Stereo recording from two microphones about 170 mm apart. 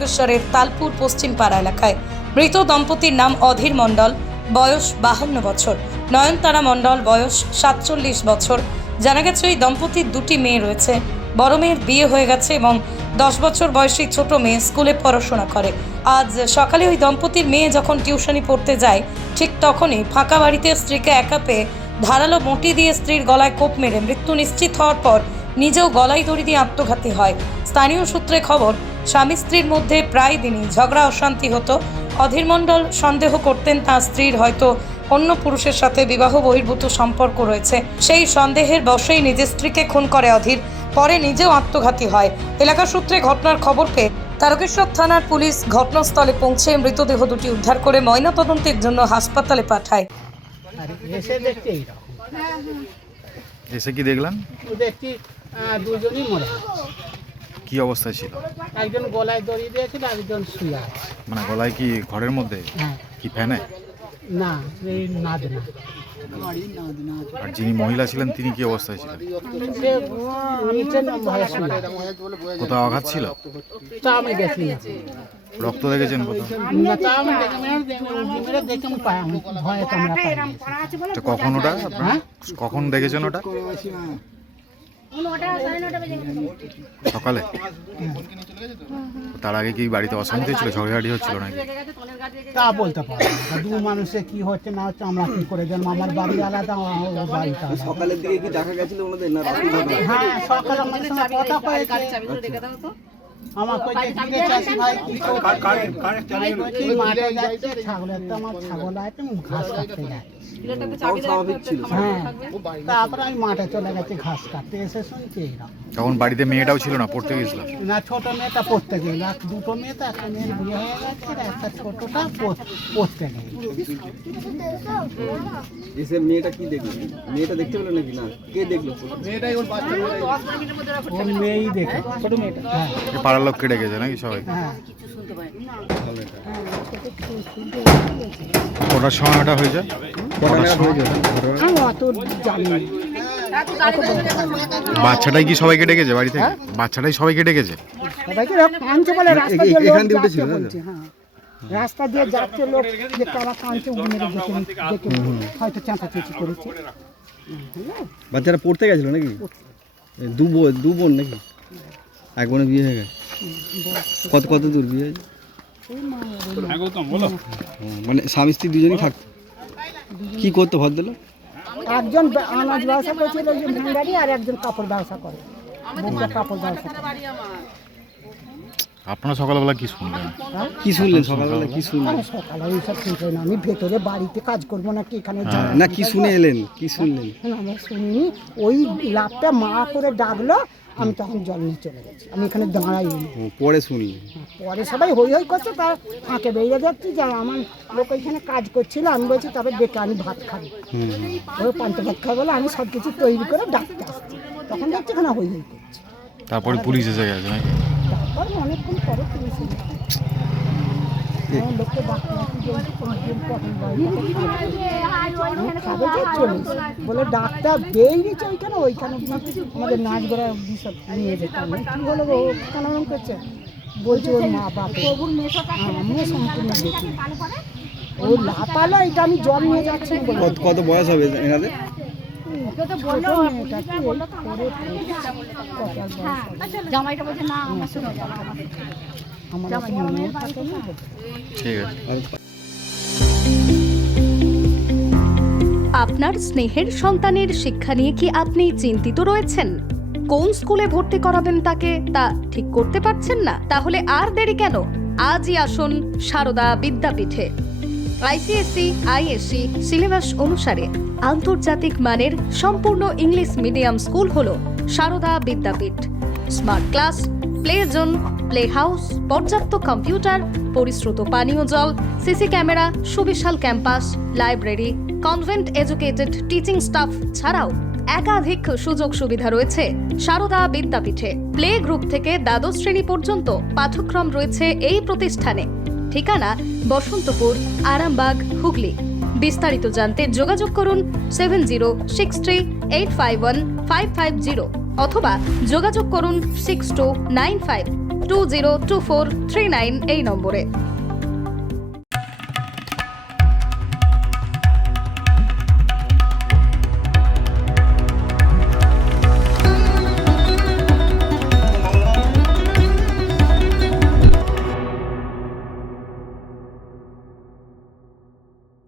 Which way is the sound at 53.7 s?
15° left (ahead or behind).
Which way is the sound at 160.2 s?
90° left.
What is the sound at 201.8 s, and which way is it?
Speech, 25° left (ahead or behind).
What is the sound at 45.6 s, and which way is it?
A woman's voice, centre (ahead or behind).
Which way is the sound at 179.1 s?
Centre (ahead or behind).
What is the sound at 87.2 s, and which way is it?
Speech, 15° left (ahead or behind).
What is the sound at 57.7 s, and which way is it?
Speech, 15° left (ahead or behind).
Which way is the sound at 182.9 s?
5° left (ahead or behind).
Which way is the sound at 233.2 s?
25° left (ahead or behind).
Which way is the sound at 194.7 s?
25° left (ahead or behind).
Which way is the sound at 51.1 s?
20° left (ahead or behind).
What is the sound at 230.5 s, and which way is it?
Speech, 75° left (ahead or behind).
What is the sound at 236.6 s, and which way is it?
Speech, 15° left (ahead or behind).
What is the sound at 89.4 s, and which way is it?
Speech, 15° left (ahead or behind).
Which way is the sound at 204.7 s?
20° left (ahead or behind).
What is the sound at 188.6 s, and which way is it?
Speech, 20° left (ahead or behind).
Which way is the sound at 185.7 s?
75° left (ahead or behind).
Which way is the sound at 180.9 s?
85° left.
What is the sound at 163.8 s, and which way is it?
Speech, 15° left (ahead or behind).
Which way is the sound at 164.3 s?
85° left.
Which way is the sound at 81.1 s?
15° left (ahead or behind).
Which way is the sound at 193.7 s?
80° left.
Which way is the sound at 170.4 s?
65° left (ahead or behind).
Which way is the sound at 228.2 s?
20° left (ahead or behind).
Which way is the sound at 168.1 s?
65° left (ahead or behind).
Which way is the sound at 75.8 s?
20° left (ahead or behind).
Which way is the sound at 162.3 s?
90° left.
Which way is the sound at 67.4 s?
15° left (ahead or behind).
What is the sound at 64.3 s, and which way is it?
Speech, 30° left (ahead or behind).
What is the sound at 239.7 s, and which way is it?
Speech, 5° left (ahead or behind).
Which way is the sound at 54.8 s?
25° left (ahead or behind).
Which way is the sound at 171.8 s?
30° left (ahead or behind).